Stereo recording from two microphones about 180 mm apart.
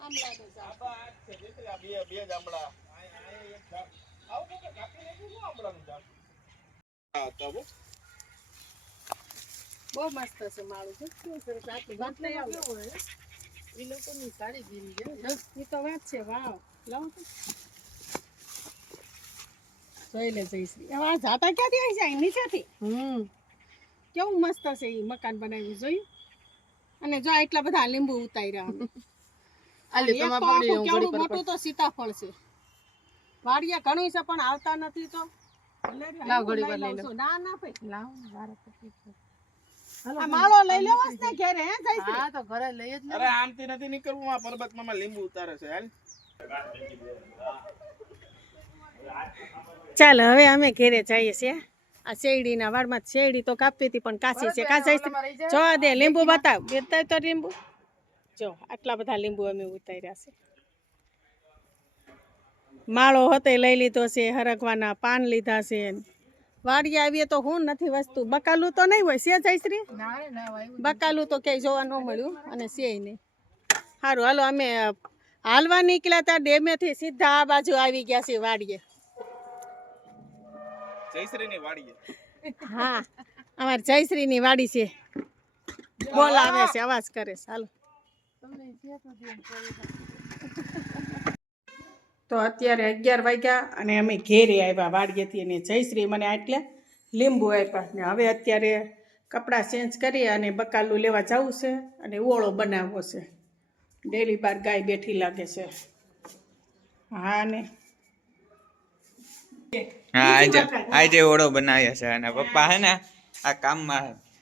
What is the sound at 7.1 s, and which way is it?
Speech, 75° left (ahead or behind).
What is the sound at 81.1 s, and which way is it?
A woman's voice, centre (ahead or behind).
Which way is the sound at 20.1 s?
55° left (ahead or behind).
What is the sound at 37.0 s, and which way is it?
A woman's voice, 25° left (ahead or behind).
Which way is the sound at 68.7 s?
20° left (ahead or behind).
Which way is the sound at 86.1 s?
Centre (ahead or behind).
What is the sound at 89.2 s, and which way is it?
Speech, 10° left (ahead or behind).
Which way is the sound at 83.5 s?
Centre (ahead or behind).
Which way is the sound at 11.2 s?
5° left (ahead or behind).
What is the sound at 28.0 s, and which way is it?
A woman's voice, 25° left (ahead or behind).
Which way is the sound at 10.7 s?
10° right (ahead or behind).